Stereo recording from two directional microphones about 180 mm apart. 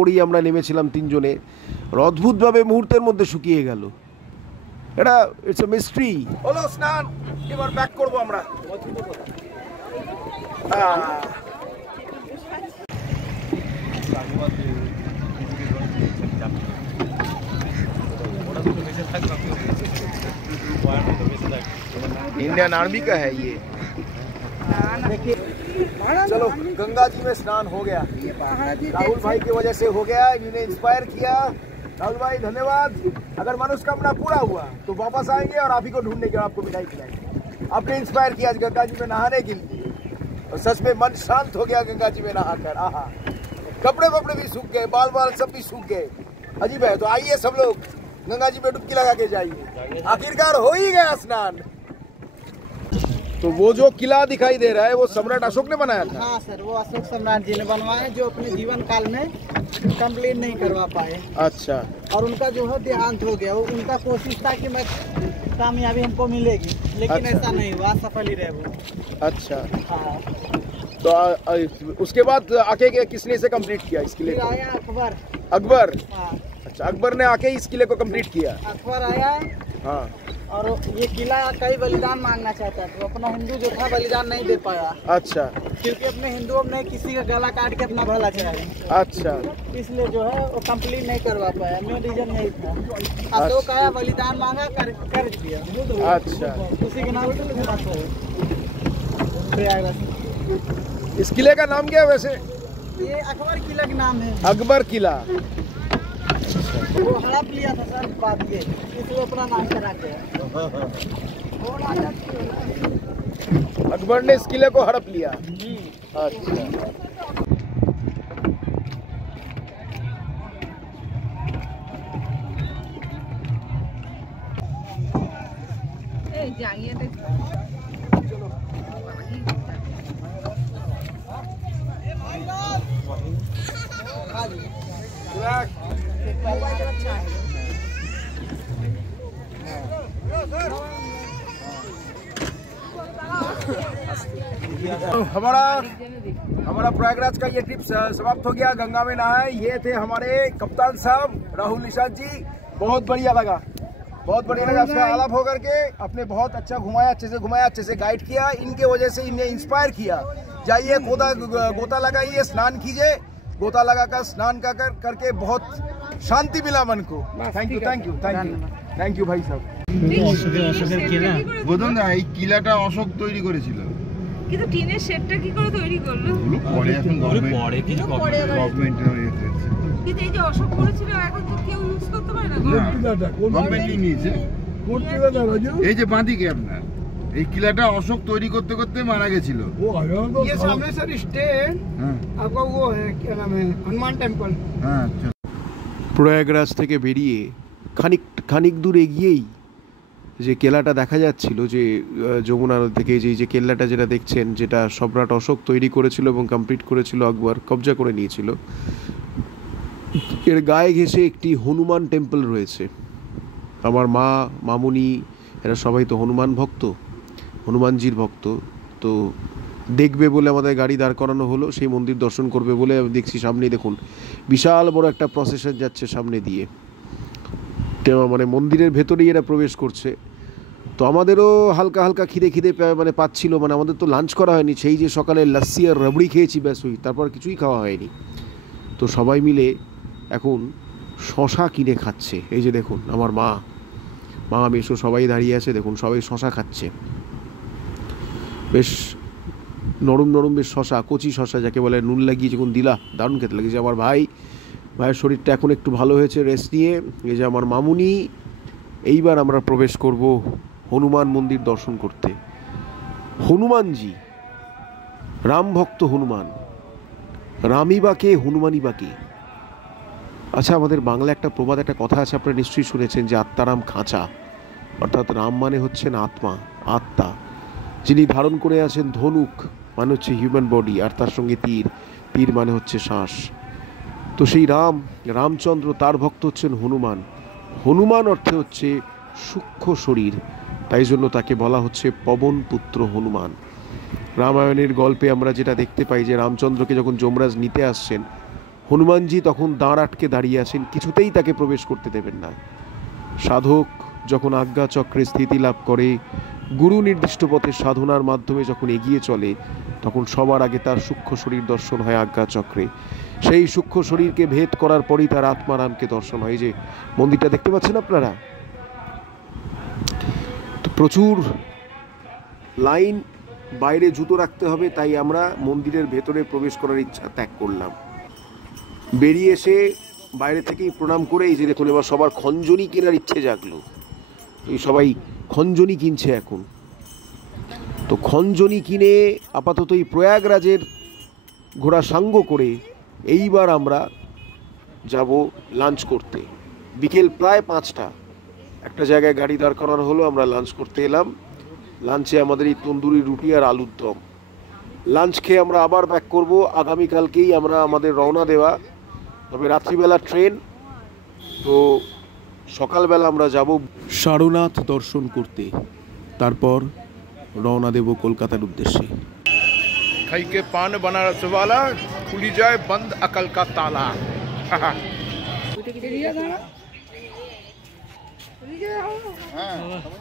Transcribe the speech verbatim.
পরেই আমরা নেমেছিলাম তিনজনে, অদ্ভুতভাবে মুহূর্তের মধ্যে শুকিয়ে গেল। এটা ইটস এ মিস্ট্রি। হলো স্নান, এবার ব্যাক করবো আমরা। इंडियन आर्मी का है ये। चलो गंगा जी में स्नान हो गया, राहुल भाई की वजह से हो गया, इन्होंने इंस्पायर किया। राहुल भाई धन्यवाद। अगर मनोकामना पूरा हुआ तो वापस आएंगे और आप ही को ढूंढने के आपको मिठाई खिलाएंगे। आपने इंस्पायर किया आज गंगा जी में नहाने के लिए, और सच में मन शांत हो गया गंगा जी में नहाकर। आहा, कपड़े वपड़े भी सूख गए, बाल बाल सब भी सूख गए। अजीब है। तो आइए सब लोग गंगा जी में डुबकी लगा के जाइए, आखिरकार हो ही गया स्नान। तो वो जो किला दिखाई दे रहा है वो सम्राट अशोक ने बनाया था। हाँ सर, वो अशोक सम्राट जी ने बनवाया, जो अपने जीवन काल में कंप्लीट नहीं करवा पाए। अच्छा। और उनका जो है देहांत हो गया। वो उनका कोशिश था कि मैं कामयाबी हमको मिलेगी, लेकिन अच्छा। ऐसा नहीं हुआ, सफल ही रहे वो। अच्छा। हाँ। तो आ, आ, उसके बाद आके किसने इसे कंप्लीट किया इस किले को? आया अकबर। अकबर। हाँ। अच्छा, अकबर ने आके इस किले को कंप्लीट किया। अकबर आया। हाँ। और ये किला कई बलिदान मांगना चाहता था, तो अपना हिंदू जो था बलिदान नहीं दे पाया। अच्छा। क्योंकि अपने हिंदुओं ने किसी का गला काट के अपना भला चलाया। अच्छा। इसलिए जो है वो कंप्लीट नहीं करवा पाया। मेन रीजन यही था। अशोक आया, बलिदान मांगा, कर कर दिया। अच्छा। उसी के नाम से इस किले का नाम क्या है वैसे? ये अकबर किला का नाम है। अकबर किला। वो हड़प लिया था सर बाद में, इसलिए अपना नाम करा के। अकबर ने इस किले को हड़प लिया। अच्छा। हमारा हमारा प्रयागराज का ये ट्रिप समाप्त हो गया। गंगा में नहाए। ये थे हमारे कप्तान साहब राहुल निषाद जी। बहुत बढ़िया लगा, बहुत बढ़िया लगा आपसे आलाप होकर के। आपने बहुत अच्छा घुमाया, अच्छे से घुमाया, अच्छे से गाइड किया। इनके वजह से इन्हें इंस्पायर किया। जाइए गोता गोता लगाइए, स्नान कीजिए। गोता लगाकर स्नान का कर करके बहुत शांति मिला मन को। Thank you thank you thank you thank you ভাই সাহেব। অশোকের কিলা বোধন না, এই কিলাটা অশোক তৈরি করেছিল, কিন্তু টিনের শেডটা কি করে তৈরি করলো পরে? এখন গভর্নমেন্ট পরে কিছু গভর্নমেন্টের ইয়েতে, কিন্তু এই যে অশোক করেছিল এখন তো কেউ ইউজ করতে পারে না। কিলাটা গভর্নমেন্টই নিয়েছে করতে না রাজু। এই যে বাঁদিকে আপনার এই কিলাটা অশোক তৈরি করতে করতে মারা গেছিল। ও ये सामने सर स्टैंड आपका वो है, क्या नाम है, हनुमान टेम्पल। हाँ। প্রয়াগরাজ থেকে বেরিয়ে খানিক খানিক দূর এগিয়েই যে কেল্লাটা দেখা যাচ্ছিল, যে যমুনা নদী থেকে যে যে কেল্লাটা যেটা দেখছেন, যেটা সম্রাট অশোক তৈরি করেছিল এবং কমপ্লিট করেছিল, আকবর কবজা করে নিয়েছিল, এর গায়ে ঘেঁষে একটি হনুমান টেম্পল রয়েছে। আমার মা মামুনি এরা সবাই তো হনুমান ভক্ত, হনুমানজির ভক্ত। তো দেখবে বলে আমাদের গাড়ি দাঁড় করানো হলো, সেই মন্দির দর্শন করবে বলে। দেখছি সামনেই দেখুন বিশাল বড় একটা প্রসেশন যাচ্ছে সামনে দিয়ে, মানে মন্দিরের ভেতরেই এরা প্রবেশ করছে। তো আমাদেরও হালকা হালকা খিদে খিদে মানে পাচ্ছিল, মানে আমাদের তো লাঞ্চ করা হয়নি, সেই যে সকালে লাস্সি আর রাবড়ি খেয়েছি ব্যাস, ওই তারপর কিছুই খাওয়া হয়নি। তো সবাই মিলে এখন শশা কিনে খাচ্ছে। এই যে দেখুন আমার মা মা মেশো সবাই দাঁড়িয়ে আছে, দেখুন সবাই শশা খাচ্ছে, বেশ নরম নরম বেশ শশা, কচি শশা যাকে বলে, নুন লাগিয়ে যখন দিলা দারুণ খেতে লেগেছে। আমার ভাই ভাইয়ের শরীরটা এখন একটু ভালো হয়েছে, রেস্ট নিয়ে। এই যে আমার মামুনি। এইবার আমরা প্রবেশ করব হনুমান মন্দির দর্শন করতে। হনুমানজি রাম ভক্ত হনুমান, রামই বাকে হনুমানই বাকে। আচ্ছা, আমাদের বাংলা একটা প্রবাদ, একটা কথা আছে, আপনারা নিশ্চয়ই শুনেছেন, যে আত্মারাম খাঁচা, অর্থাৎ রাম মানে হচ্ছেন আত্মা, আত্মা, যিনি ধারণ করে আছেন ধনুক মানে হচ্ছে হিউম্যান বডি, আর তার সঙ্গে তীর, তীর মানে হচ্ছে শ্বাস। তো সেই রাম রামচন্দ্র, তার ভক্ত হচ্ছেন হনুমান। হনুমান অর্থে হচ্ছে সূক্ষ্ম শরীর, তাই জন্য তাকে বলা হচ্ছে পবন পুত্র হনুমান। রামায়ণের গল্পে আমরা যেটা দেখতে পাই, যে রামচন্দ্রকে যখন যমরাজ নিতে আসছেন, হনুমানজি তখন দাঁড় আটকে দাঁড়িয়ে আছেন, কিছুতেই তাকে প্রবেশ করতে দেবেন না। সাধক যখন আজ্ঞা চক্রে স্থিতি লাভ করে, গুরু নির্দিষ্ট পথে সাধনার মাধ্যমে যখন এগিয়ে চলে, তখন সবার আগে তার সূক্ষ্ম শরীর দর্শন হয় আজ্ঞা চক্রে। সেই সূক্ষ্ম শরীরকে ভেদ করার পরই তার আত্মারামকে দর্শন হয়। যে মন্দিরটা দেখতে পাচ্ছেন আপনারা, তো প্রচুর লাইন, বাইরে জুতো রাখতে হবে, তাই আমরা মন্দিরের ভেতরে প্রবেশ করার ইচ্ছা ত্যাগ করলাম। বেরিয়ে এসে বাইরে থেকেই প্রণাম করে, এই যে দেখুন এবার সবার খঞ্জনি কেনার ইচ্ছে জাগলো, এই সবাই খঞ্জনি কিনছে এখন। তো খঞ্জনি কিনে আপাতত এই প্রয়াগরাজের ঘোড়া সাঙ্গ করে এইবার আমরা যাব লাঞ্চ করতে। বিকেল প্রায় পাঁচটা, একটা জায়গায় গাড়ি দাঁড় করানো হলো, আমরা লাঞ্চ করতে এলাম। লাঞ্চে আমাদের এই তন্দুরি রুটি আর আলুর দম। লাঞ্চ খেয়ে আমরা আবার ব্যাক করব, আগামীকালকেই আমরা আমাদের রওনা দেওয়া, তবে রাত্রিবেলা ট্রেন। তো সকালবেলা আমরা যাব সারনাথ দর্শন করতে, তারপর রওনা দেব কলকাতার উদ্দেশ্যে। খাইকে পান বানারস ওয়ালা, খুলি যায় বন্ধ আকল কা তালা।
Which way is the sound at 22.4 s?
5° left (ahead or behind).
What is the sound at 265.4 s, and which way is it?
Speech, 45° right (ahead or behind).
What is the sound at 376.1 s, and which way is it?
Speech, 45° left (ahead or behind).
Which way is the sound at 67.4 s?
35° right (ahead or behind).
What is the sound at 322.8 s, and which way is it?
Speech, 45° right (ahead or behind).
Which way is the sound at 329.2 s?
50° right (ahead or behind).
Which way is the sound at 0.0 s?
40° right (ahead or behind).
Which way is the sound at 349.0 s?
50° right (ahead or behind).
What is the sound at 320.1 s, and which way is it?
Music, 40° right (ahead or behind).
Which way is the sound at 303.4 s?
40° right (ahead or behind).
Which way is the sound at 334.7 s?
40° right (ahead or behind).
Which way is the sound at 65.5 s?
45° right (ahead or behind).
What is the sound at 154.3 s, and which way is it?
Speech, 15° left (ahead or behind).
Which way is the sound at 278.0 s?
45° right (ahead or behind).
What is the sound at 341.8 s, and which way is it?
Speech, 40° right (ahead or behind).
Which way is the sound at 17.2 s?
30° right (ahead or behind).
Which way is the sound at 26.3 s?
15° left (ahead or behind).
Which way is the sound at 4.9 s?
40° right (ahead or behind).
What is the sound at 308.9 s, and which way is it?
Speech, 45° right (ahead or behind).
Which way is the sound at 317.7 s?
40° right (ahead or behind).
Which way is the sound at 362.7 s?
45° right (ahead or behind).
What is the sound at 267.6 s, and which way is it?
Speech, 45° right (ahead or behind).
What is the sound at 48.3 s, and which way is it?
Speech, 20° left (ahead or behind).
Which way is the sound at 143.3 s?
20° left (ahead or behind).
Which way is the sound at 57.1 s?
45° right (ahead or behind).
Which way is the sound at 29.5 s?
15° left (ahead or behind).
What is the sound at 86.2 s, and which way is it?
Speech, 20° right (ahead or behind).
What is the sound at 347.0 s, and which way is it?
Speech, 45° right (ahead or behind).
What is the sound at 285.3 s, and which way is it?
Speech, 45° right (ahead or behind).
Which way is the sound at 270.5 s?
40° right (ahead or behind).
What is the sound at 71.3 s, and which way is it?
Speech, 5° left (ahead or behind).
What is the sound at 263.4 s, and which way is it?
Speech, 40° right (ahead or behind).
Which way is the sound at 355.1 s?
45° right (ahead or behind).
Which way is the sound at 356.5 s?
45° right (ahead or behind).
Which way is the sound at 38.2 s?
15° left (ahead or behind).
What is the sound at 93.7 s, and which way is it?
Speech, 20° right (ahead or behind).